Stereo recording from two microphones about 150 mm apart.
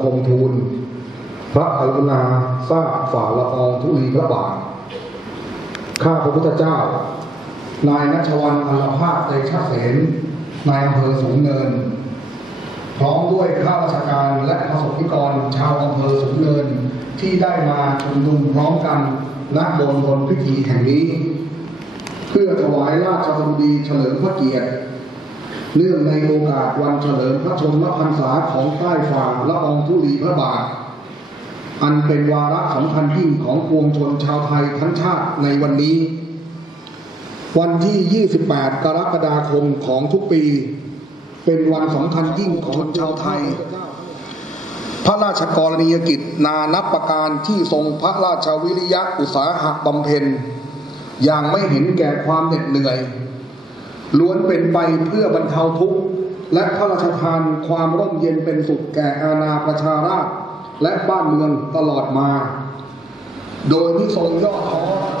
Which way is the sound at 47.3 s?
25° left (ahead or behind).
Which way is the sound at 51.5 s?
Centre (ahead or behind).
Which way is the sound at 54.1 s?
Centre (ahead or behind).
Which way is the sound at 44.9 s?
55° left (ahead or behind).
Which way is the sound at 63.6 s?
5° right (ahead or behind).